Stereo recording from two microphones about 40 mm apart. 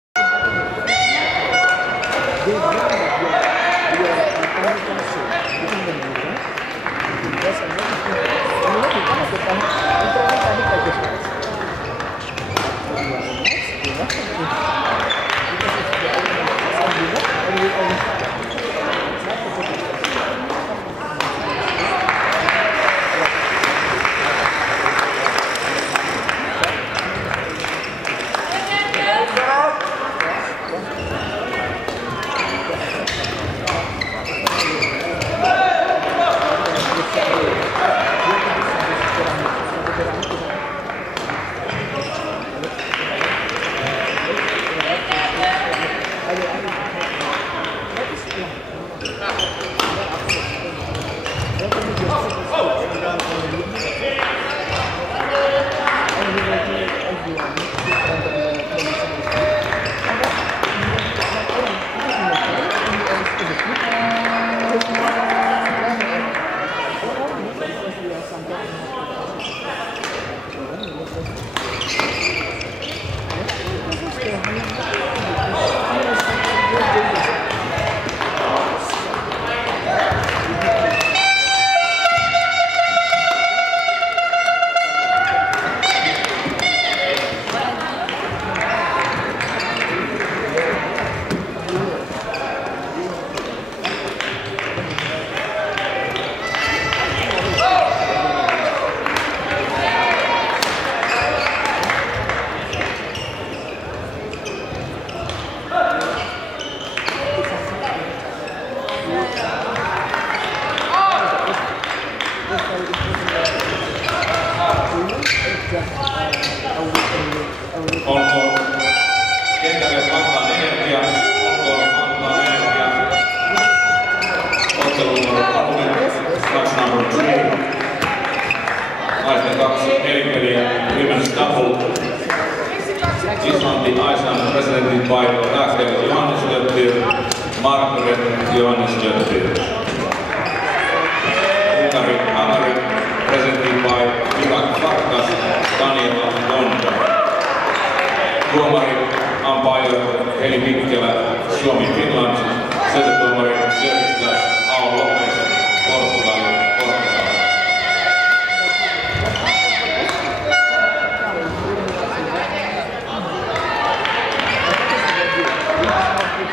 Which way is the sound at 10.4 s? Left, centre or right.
Centre.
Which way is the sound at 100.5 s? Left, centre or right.
Centre.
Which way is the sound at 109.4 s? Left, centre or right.
Centre.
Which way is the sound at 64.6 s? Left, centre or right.
Right.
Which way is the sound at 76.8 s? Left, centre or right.
Centre.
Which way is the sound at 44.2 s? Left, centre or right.
Centre.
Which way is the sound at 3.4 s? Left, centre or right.
Centre.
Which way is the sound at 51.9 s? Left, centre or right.
Centre.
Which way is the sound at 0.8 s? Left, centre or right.
Centre.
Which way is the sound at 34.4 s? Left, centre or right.
Centre.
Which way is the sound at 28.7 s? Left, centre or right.
Right.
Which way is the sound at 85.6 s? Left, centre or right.
Centre.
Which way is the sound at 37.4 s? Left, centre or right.
Centre.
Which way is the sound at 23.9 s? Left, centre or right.
Centre.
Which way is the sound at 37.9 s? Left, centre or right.
Centre.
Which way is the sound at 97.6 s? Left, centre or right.
Centre.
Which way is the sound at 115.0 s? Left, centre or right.
Centre.